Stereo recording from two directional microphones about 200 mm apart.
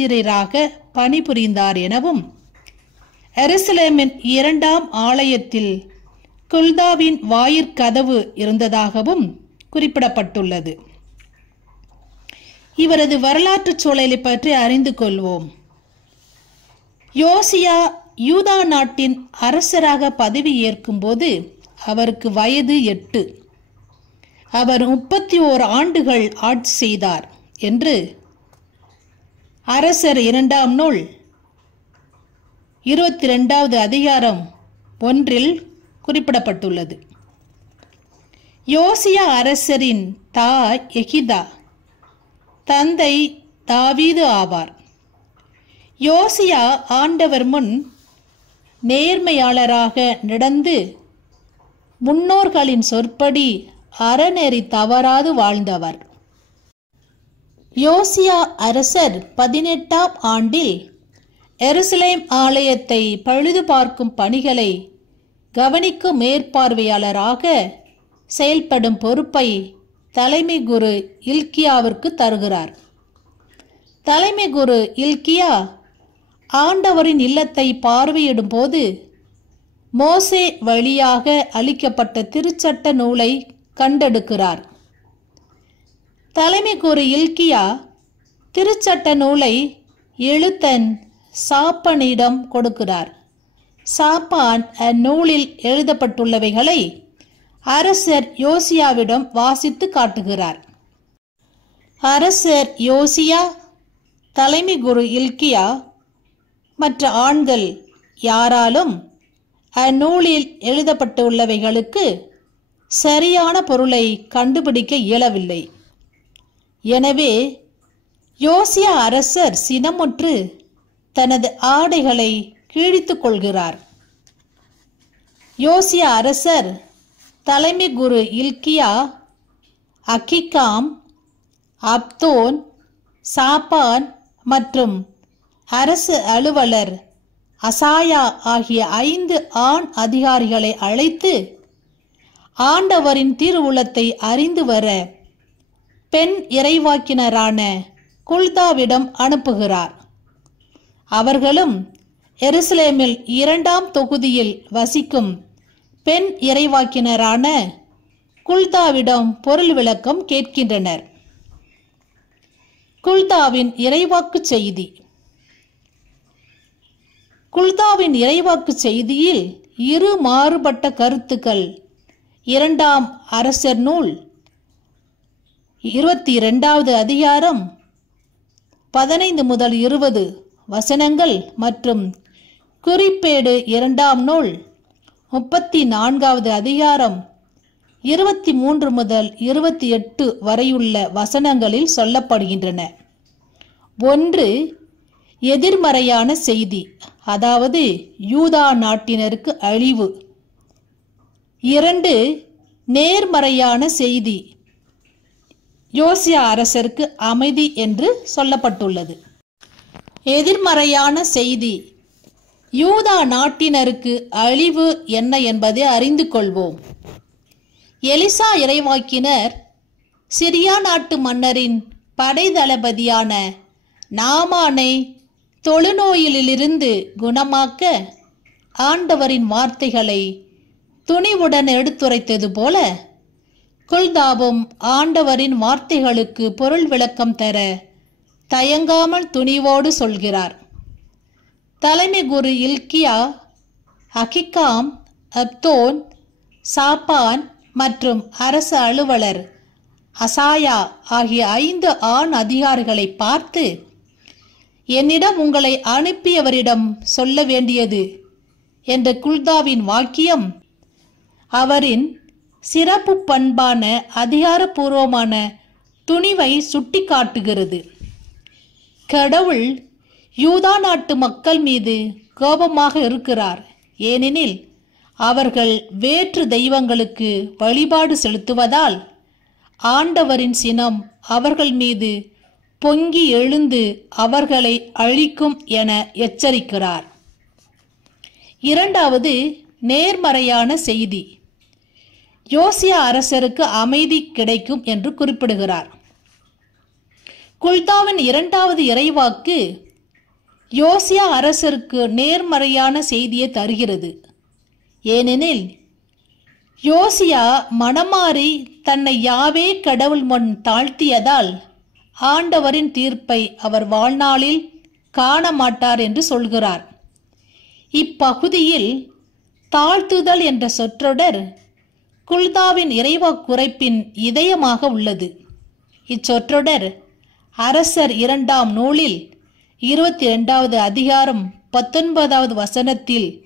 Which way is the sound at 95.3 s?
25° left (ahead or behind).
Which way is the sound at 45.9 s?
35° left (ahead or behind).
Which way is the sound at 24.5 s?
35° left (ahead or behind).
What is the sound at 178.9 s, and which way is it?
A woman's voice, 20° left (ahead or behind).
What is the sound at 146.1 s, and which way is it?
A woman's voice, 20° left (ahead or behind).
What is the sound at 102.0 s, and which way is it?
Speech, 20° left (ahead or behind).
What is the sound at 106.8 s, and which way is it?
Speech, 25° left (ahead or behind).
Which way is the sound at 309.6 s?
15° left (ahead or behind).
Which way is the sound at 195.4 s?
25° left (ahead or behind).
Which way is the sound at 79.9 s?
20° left (ahead or behind).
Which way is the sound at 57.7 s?
20° left (ahead or behind).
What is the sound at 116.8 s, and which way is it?
Speech, 25° left (ahead or behind).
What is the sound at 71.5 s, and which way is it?
A woman's voice, 25° left (ahead or behind).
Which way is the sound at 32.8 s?
35° left (ahead or behind).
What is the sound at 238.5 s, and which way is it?
A woman's voice, 20° left (ahead or behind).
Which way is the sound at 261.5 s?
15° left (ahead or behind).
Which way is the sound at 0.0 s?
35° left (ahead or behind).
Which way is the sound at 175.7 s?
25° left (ahead or behind).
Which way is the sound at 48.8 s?
30° left (ahead or behind).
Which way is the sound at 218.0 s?
25° left (ahead or behind).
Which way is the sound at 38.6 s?
35° left (ahead or behind).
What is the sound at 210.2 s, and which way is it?
A woman's voice, 15° left (ahead or behind).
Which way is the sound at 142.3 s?
25° left (ahead or behind).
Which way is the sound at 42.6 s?
35° left (ahead or behind).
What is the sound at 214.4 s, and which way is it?
A woman's voice, 25° left (ahead or behind).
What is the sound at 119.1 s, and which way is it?
A woman's voice, 20° left (ahead or behind).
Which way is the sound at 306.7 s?
15° left (ahead or behind).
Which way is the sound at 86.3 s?
25° left (ahead or behind).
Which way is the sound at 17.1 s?
35° left (ahead or behind).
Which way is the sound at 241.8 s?
20° left (ahead or behind).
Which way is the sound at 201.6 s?
25° left (ahead or behind).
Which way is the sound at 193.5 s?
20° left (ahead or behind).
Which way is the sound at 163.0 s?
20° left (ahead or behind).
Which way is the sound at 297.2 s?
15° left (ahead or behind).